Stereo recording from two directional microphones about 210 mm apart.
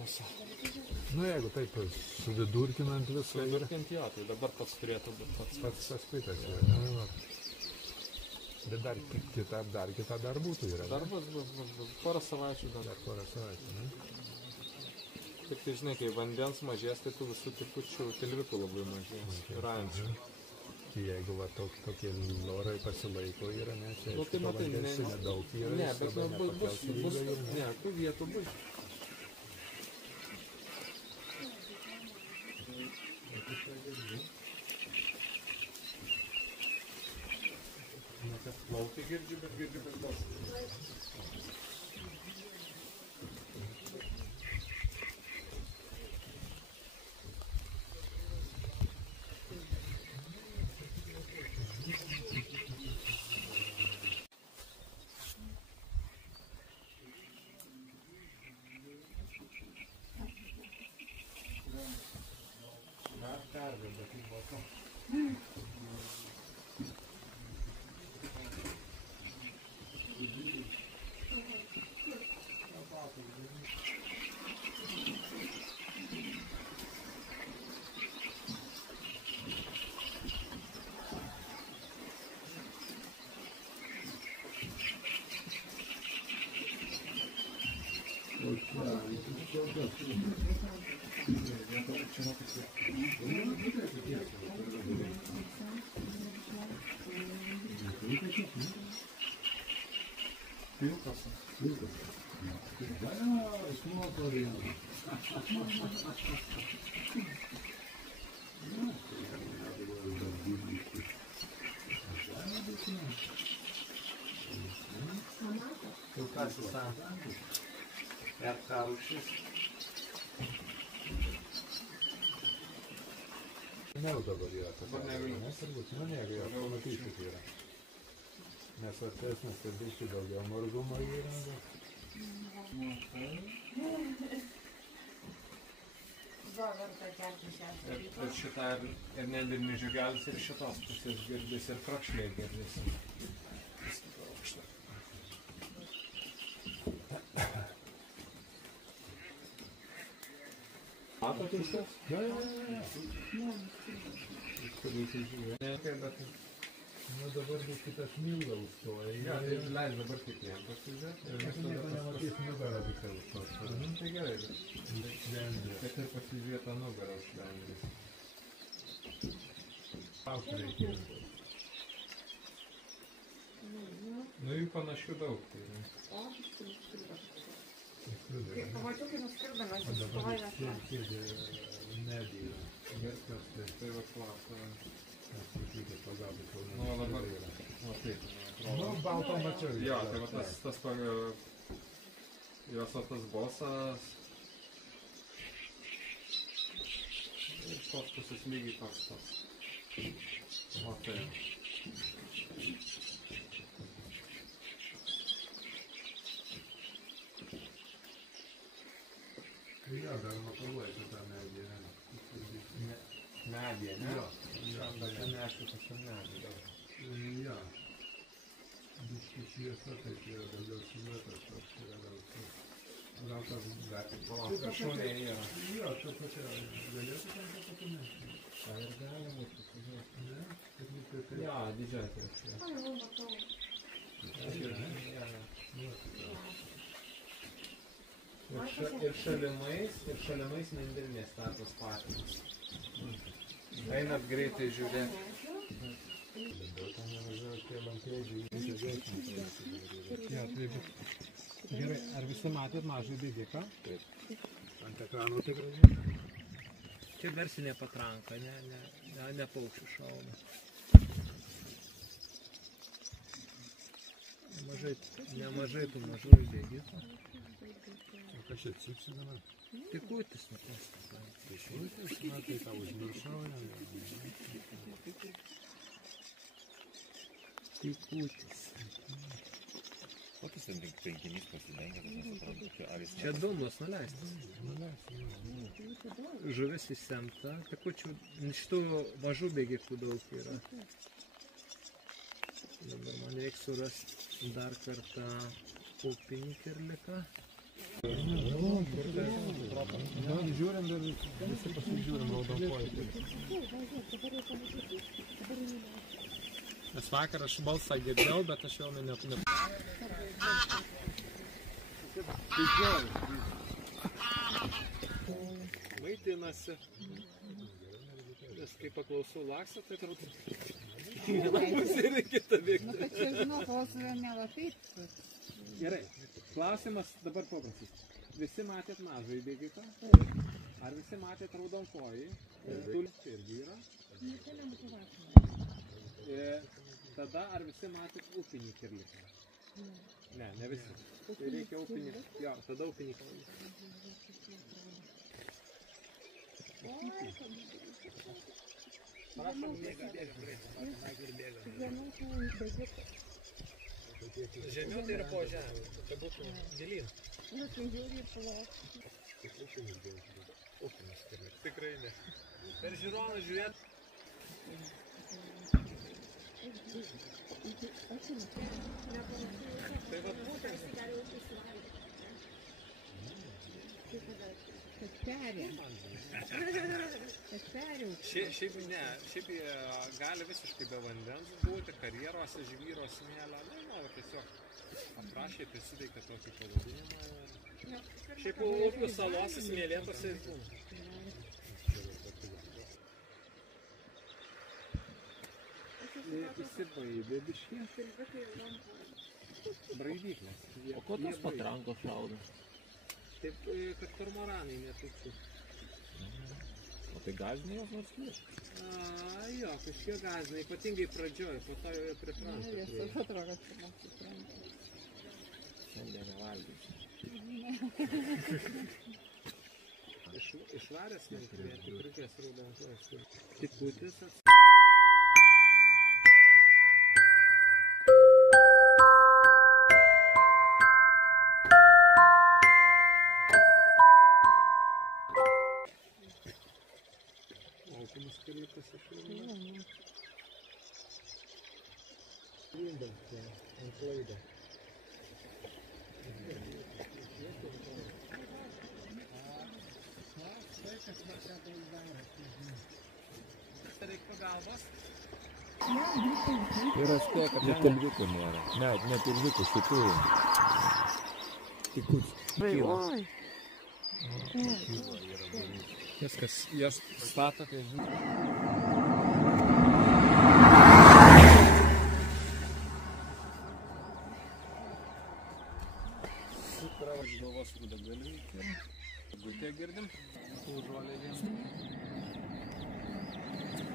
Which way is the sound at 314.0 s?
5° left (ahead or behind).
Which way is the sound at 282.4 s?
40° right (ahead or behind).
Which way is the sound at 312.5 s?
Centre (ahead or behind).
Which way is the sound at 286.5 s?
50° right (ahead or behind).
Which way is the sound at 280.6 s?
35° right (ahead or behind).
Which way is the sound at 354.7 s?
40° right (ahead or behind).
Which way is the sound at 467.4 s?
35° right (ahead or behind).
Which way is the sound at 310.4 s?
5° right (ahead or behind).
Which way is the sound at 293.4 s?
60° right (ahead or behind).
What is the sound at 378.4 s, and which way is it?
Speech, 40° right (ahead or behind).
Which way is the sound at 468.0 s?
35° right (ahead or behind).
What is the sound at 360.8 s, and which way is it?
Speech, 40° right (ahead or behind).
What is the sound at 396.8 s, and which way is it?
Speech, 50° right (ahead or behind).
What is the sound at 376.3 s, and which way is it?
Speech, 45° right (ahead or behind).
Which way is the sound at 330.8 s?
50° right (ahead or behind).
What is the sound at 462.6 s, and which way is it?
Speech, centre (ahead or behind).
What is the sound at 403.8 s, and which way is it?
Speech, 50° right (ahead or behind).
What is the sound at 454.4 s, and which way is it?
Speech, 45° right (ahead or behind).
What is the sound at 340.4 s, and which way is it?
Speech, 45° right (ahead or behind).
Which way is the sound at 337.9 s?
55° right (ahead or behind).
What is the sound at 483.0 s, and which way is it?
Vehicle, 40° right (ahead or behind).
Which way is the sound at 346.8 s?
45° right (ahead or behind).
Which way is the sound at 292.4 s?
10° right (ahead or behind).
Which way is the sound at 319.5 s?
45° right (ahead or behind).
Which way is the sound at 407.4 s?
30° right (ahead or behind).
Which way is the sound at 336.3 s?
50° right (ahead or behind).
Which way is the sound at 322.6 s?
40° right (ahead or behind).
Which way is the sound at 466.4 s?
60° right (ahead or behind).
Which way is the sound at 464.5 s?
30° left (ahead or behind).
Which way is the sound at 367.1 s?
40° left (ahead or behind).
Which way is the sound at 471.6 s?
45° left (ahead or behind).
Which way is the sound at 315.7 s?
50° right (ahead or behind).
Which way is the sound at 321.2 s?
45° right (ahead or behind).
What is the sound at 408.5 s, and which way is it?
Speech, 55° right (ahead or behind).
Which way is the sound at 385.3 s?
45° right (ahead or behind).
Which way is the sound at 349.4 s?
40° right (ahead or behind).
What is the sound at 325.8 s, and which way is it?
Speech, 45° right (ahead or behind).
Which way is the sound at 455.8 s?
30° right (ahead or behind).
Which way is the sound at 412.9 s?
30° right (ahead or behind).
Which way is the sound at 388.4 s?
45° right (ahead or behind).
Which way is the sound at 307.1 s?
25° right (ahead or behind).